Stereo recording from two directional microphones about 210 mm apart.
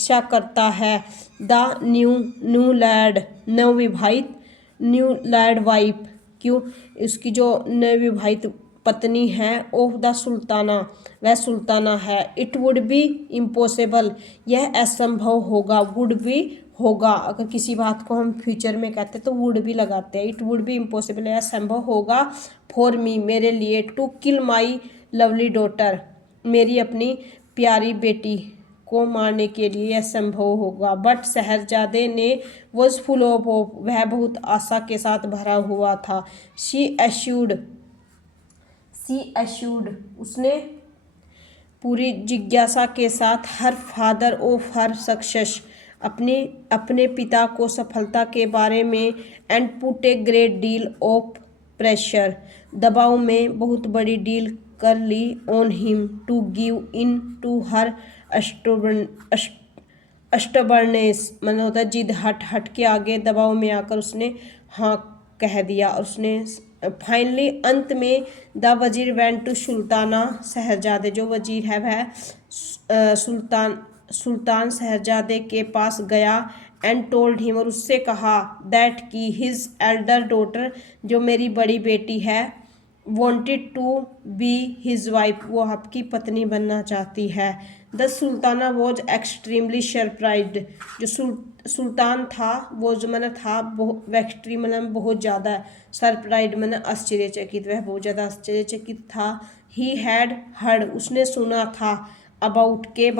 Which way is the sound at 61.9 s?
30° left (ahead or behind).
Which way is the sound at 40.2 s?
20° left (ahead or behind).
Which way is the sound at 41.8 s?
30° left (ahead or behind).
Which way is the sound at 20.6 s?
25° left (ahead or behind).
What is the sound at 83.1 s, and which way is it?
A woman's voice, 30° left (ahead or behind).